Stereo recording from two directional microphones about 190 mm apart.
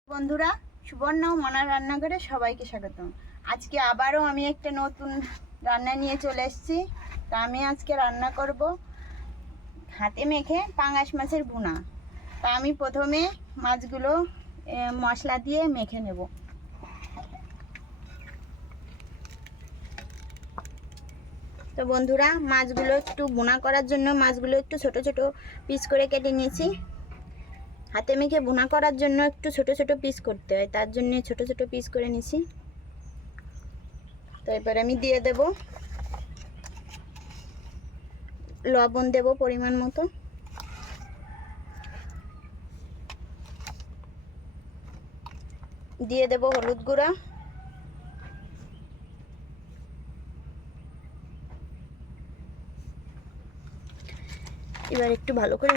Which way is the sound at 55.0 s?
60° left (ahead or behind).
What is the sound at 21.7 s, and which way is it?
Speech, 55° left (ahead or behind).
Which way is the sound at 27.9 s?
60° left (ahead or behind).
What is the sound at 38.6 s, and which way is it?
Speech, 55° left (ahead or behind).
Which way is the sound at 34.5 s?
55° left (ahead or behind).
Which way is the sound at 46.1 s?
45° left (ahead or behind).